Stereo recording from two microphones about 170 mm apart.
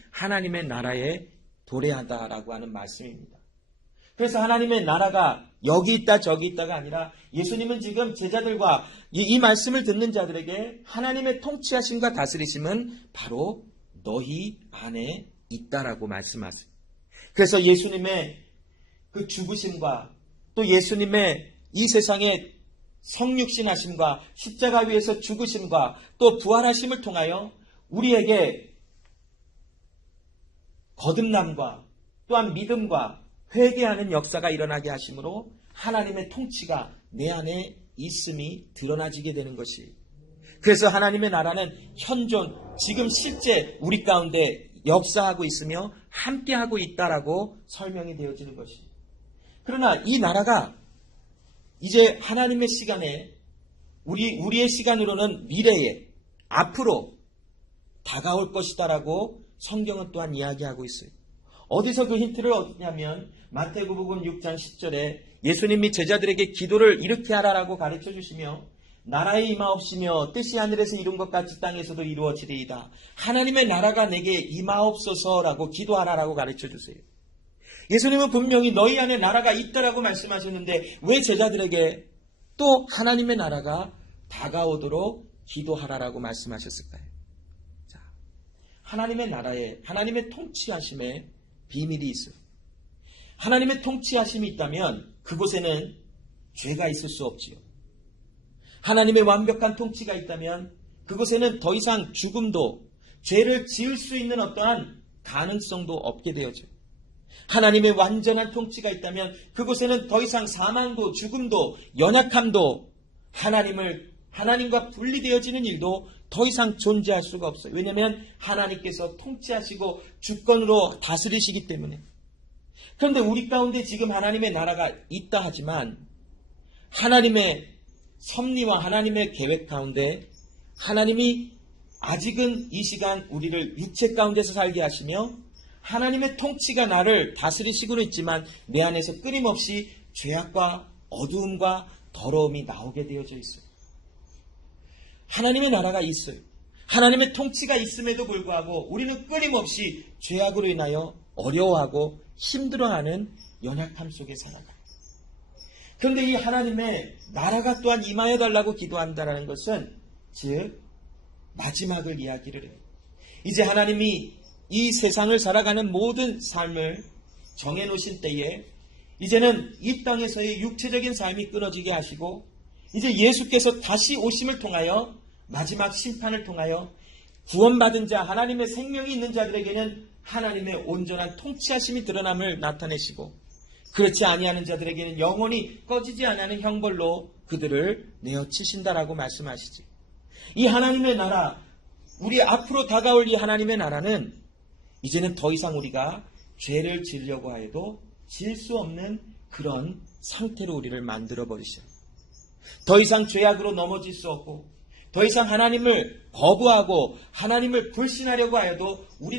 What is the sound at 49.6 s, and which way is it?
Speech, 40° right (ahead or behind).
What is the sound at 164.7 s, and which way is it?
A man's voice, 45° right (ahead or behind).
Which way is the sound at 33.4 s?
20° right (ahead or behind).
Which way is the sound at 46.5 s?
10° right (ahead or behind).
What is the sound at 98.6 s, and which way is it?
A man's voice, 30° right (ahead or behind).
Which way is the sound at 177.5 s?
35° right (ahead or behind).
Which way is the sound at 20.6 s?
20° right (ahead or behind).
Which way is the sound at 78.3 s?
30° right (ahead or behind).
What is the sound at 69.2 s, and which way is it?
A man's voice, 40° right (ahead or behind).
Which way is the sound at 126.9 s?
35° right (ahead or behind).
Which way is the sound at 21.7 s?
25° right (ahead or behind).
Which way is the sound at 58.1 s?
35° right (ahead or behind).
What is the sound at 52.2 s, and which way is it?
A man's voice, 40° right (ahead or behind).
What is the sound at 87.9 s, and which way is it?
Whispering, 15° right (ahead or behind).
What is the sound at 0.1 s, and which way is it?
A man's voice, 10° right (ahead or behind).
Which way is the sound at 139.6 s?
50° right (ahead or behind).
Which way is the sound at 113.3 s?
45° right (ahead or behind).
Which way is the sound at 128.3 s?
50° right (ahead or behind).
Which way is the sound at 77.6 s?
15° right (ahead or behind).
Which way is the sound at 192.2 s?
55° right (ahead or behind).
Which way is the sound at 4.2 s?
40° right (ahead or behind).